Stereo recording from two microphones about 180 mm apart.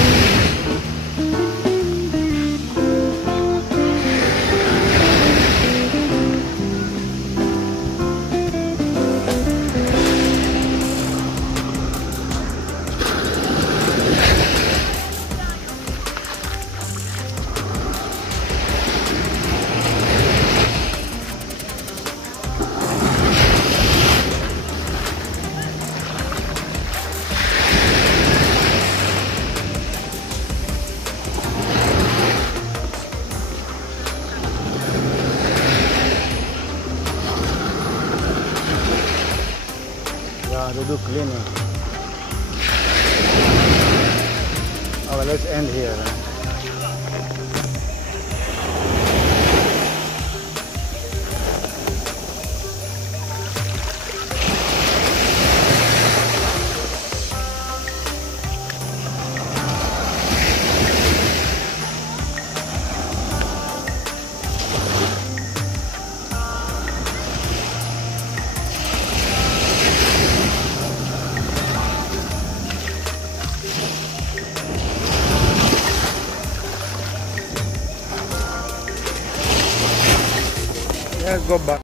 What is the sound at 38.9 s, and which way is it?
Vehicle, 55° right (ahead or behind).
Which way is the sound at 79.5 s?
45° right (ahead or behind).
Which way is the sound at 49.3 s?
45° right (ahead or behind).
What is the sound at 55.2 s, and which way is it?
Waves, 45° right (ahead or behind).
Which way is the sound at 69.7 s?
50° right (ahead or behind).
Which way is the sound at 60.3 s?
55° right (ahead or behind).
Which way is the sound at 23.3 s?
50° right (ahead or behind).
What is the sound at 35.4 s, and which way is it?
Vehicle, 70° right (ahead or behind).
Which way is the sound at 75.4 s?
35° right (ahead or behind).